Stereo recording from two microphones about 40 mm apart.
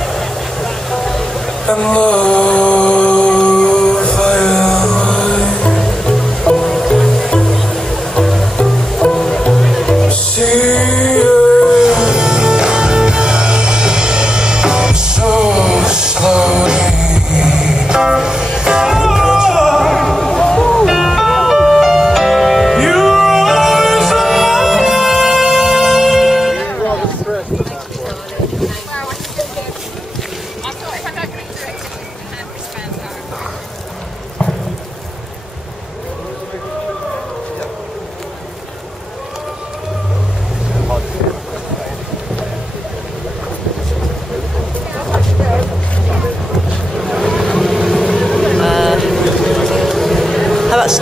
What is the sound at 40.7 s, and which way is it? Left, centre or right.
Boat, centre.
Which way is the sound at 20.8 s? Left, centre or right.
Centre.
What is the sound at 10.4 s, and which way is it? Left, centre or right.
Music, left.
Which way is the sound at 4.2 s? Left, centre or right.
Centre.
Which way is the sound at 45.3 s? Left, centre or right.
Centre.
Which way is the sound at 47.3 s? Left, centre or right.
Centre.